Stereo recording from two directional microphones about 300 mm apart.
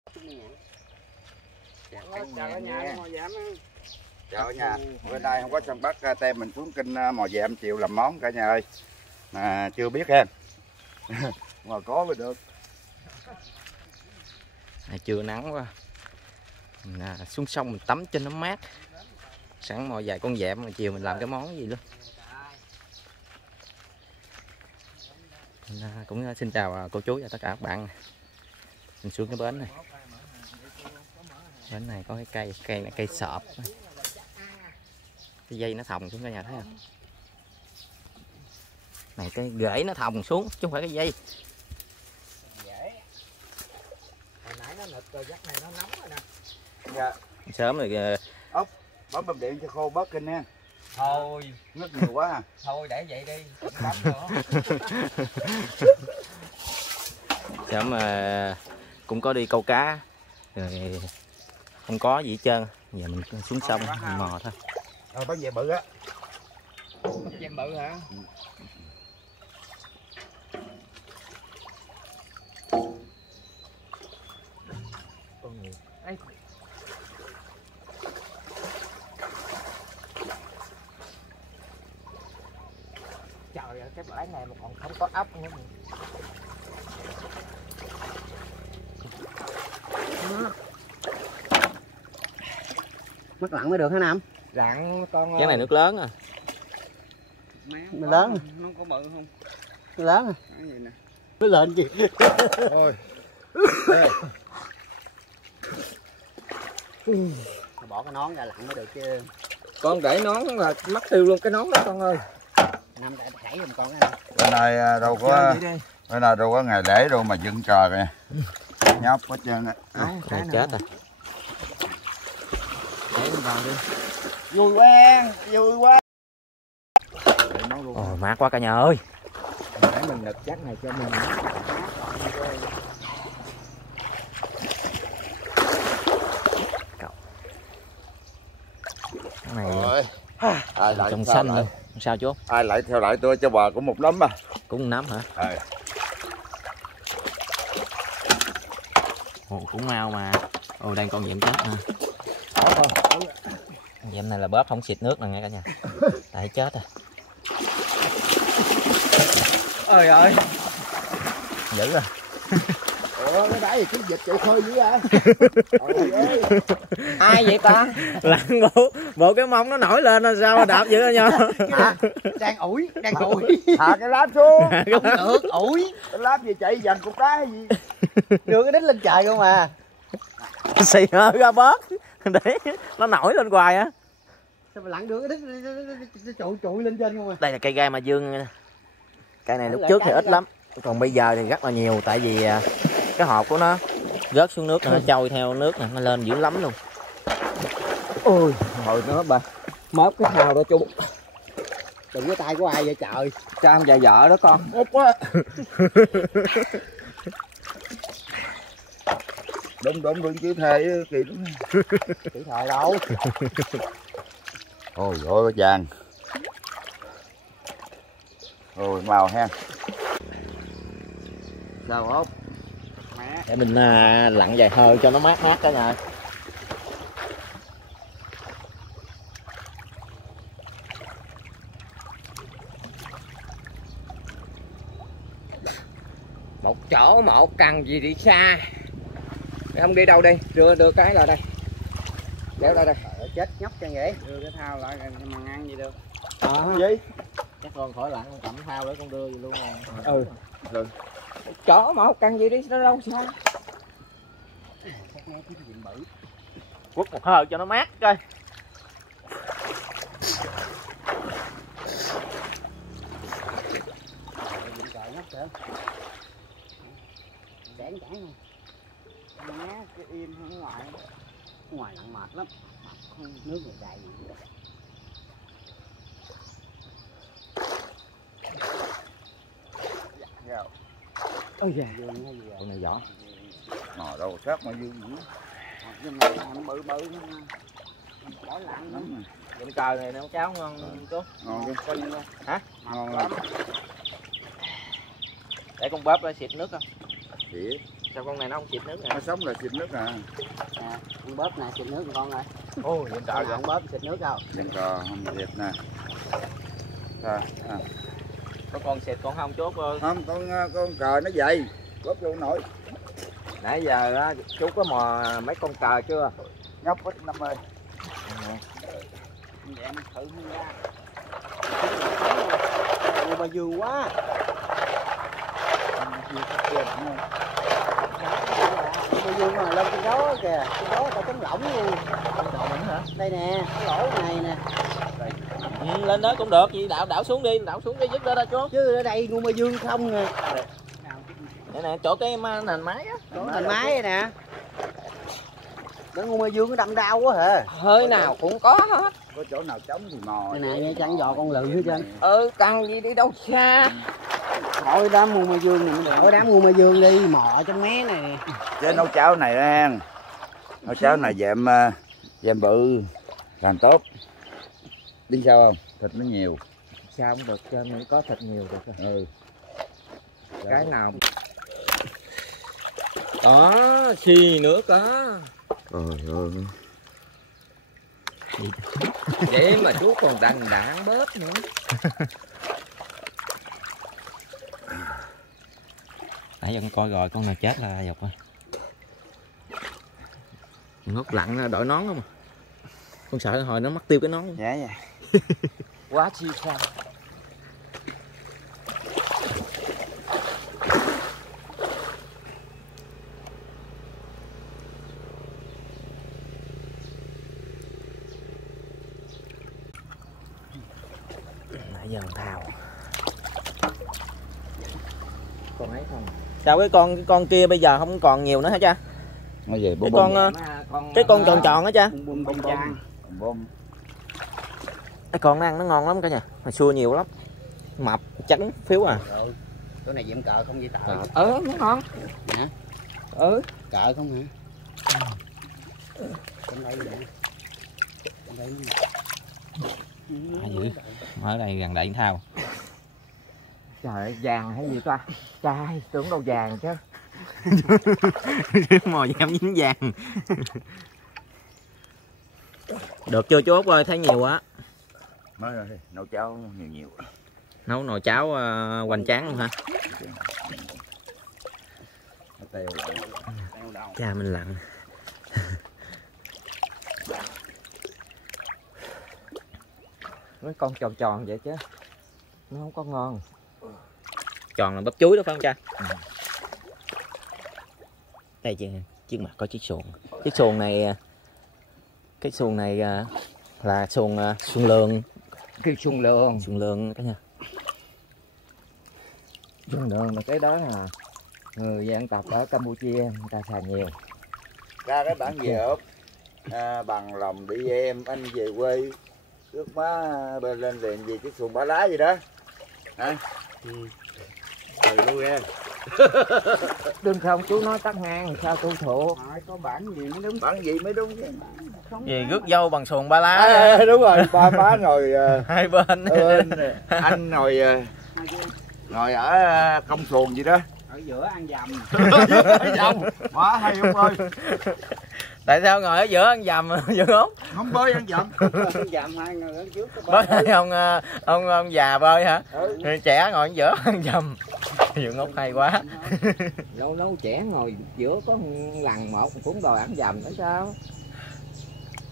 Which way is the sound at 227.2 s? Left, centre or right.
Centre.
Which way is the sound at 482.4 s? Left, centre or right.
Centre.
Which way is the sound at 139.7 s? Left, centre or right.
Centre.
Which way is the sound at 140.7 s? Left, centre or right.
Centre.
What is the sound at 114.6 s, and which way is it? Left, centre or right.
Speech, centre.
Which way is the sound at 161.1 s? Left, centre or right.
Centre.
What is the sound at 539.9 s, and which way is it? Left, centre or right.
Speech, centre.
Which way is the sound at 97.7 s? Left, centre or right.
Right.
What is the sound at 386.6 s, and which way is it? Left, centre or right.
Speech, centre.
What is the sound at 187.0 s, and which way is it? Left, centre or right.
Speech, centre.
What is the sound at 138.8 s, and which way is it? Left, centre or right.
Trickle, centre.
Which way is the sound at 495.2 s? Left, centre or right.
Centre.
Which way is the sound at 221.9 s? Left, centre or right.
Centre.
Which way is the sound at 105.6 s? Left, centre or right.
Left.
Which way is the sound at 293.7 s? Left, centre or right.
Centre.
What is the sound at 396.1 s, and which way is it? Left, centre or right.
Speech, centre.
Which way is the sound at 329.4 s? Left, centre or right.
Centre.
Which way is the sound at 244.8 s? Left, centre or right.
Centre.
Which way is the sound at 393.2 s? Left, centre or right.
Centre.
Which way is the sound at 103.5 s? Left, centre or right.
Centre.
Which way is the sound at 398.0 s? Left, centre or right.
Left.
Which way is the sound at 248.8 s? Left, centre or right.
Left.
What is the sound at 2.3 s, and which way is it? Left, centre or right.
Speech, centre.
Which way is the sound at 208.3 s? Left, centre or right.
Left.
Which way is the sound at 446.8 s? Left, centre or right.
Centre.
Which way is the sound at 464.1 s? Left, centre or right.
Centre.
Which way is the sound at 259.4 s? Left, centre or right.
Centre.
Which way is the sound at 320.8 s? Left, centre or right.
Centre.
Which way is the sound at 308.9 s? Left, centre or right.
Centre.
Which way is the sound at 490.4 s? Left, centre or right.
Left.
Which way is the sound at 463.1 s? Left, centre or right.
Left.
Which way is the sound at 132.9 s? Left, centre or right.
Centre.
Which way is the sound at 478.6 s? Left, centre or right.
Centre.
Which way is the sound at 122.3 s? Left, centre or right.
Centre.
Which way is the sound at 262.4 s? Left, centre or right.
Left.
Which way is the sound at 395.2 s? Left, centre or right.
Centre.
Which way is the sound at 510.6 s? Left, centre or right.
Centre.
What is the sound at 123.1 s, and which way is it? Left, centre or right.
Pigeon, centre.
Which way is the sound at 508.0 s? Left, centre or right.
Centre.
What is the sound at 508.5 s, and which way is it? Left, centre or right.
Speech, centre.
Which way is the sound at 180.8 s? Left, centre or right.
Centre.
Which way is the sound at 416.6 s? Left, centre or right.
Centre.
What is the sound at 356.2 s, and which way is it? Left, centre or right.
Speech, left.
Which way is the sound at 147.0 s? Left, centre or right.
Centre.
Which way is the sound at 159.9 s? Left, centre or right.
Left.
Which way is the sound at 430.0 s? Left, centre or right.
Left.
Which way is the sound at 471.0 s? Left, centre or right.
Centre.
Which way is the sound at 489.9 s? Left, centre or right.
Left.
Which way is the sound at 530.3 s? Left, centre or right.
Centre.